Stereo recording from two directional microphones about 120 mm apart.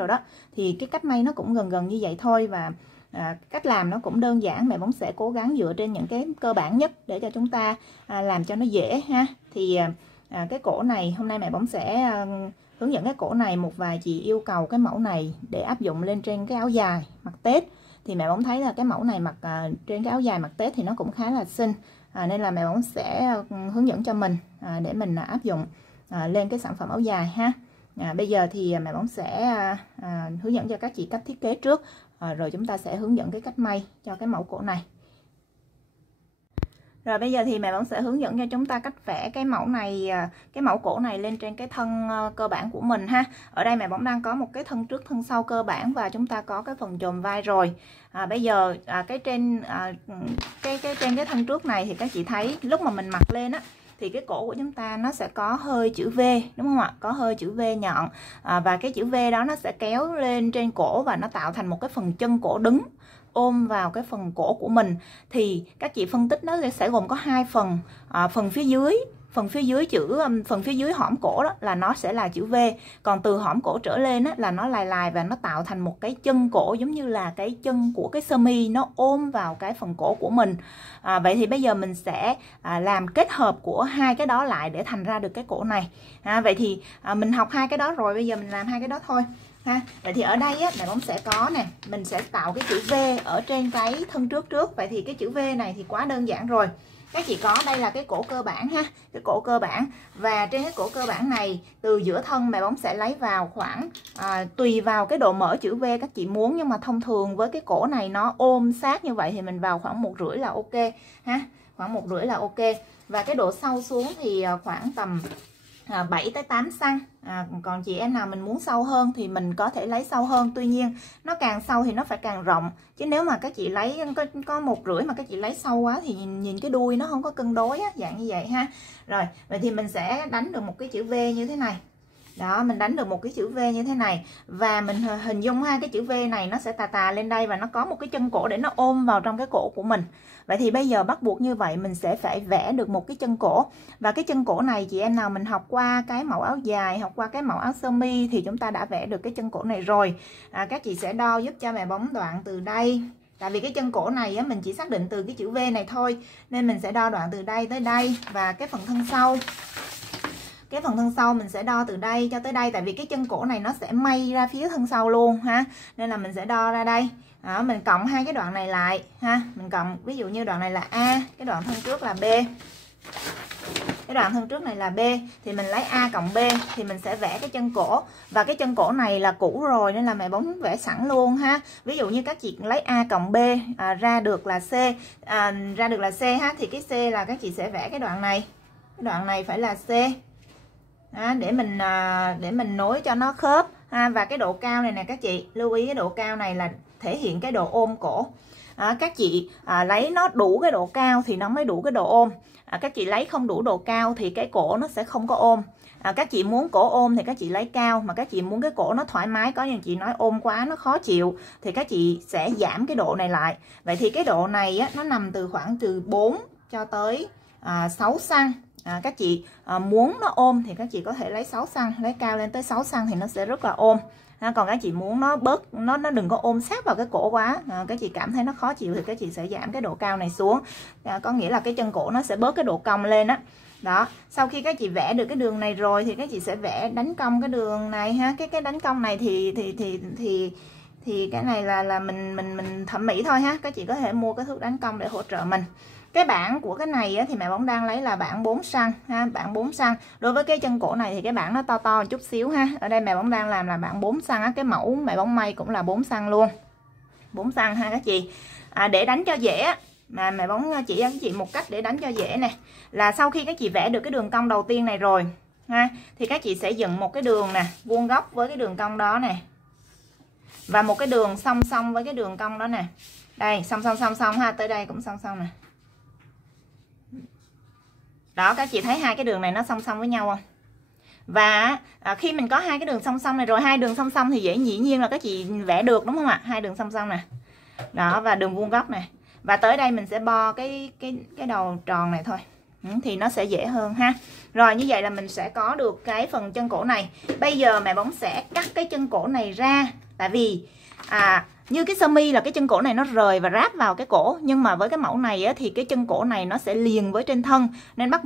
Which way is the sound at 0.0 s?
40° left (ahead or behind).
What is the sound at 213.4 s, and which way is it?
A woman's voice, 20° left (ahead or behind).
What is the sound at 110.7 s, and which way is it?
A woman's voice, 25° left (ahead or behind).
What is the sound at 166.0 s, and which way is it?
Speech, 20° left (ahead or behind).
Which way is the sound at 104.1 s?
5° left (ahead or behind).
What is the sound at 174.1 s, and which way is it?
Speech, 25° left (ahead or behind).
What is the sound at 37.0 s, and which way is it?
A woman's voice, 20° left (ahead or behind).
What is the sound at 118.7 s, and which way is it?
A woman's voice, 35° left (ahead or behind).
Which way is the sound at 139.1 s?
15° left (ahead or behind).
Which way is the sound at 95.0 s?
Centre (ahead or behind).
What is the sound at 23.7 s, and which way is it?
A woman's voice, 35° left (ahead or behind).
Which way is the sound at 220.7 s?
25° left (ahead or behind).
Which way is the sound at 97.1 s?
45° left (ahead or behind).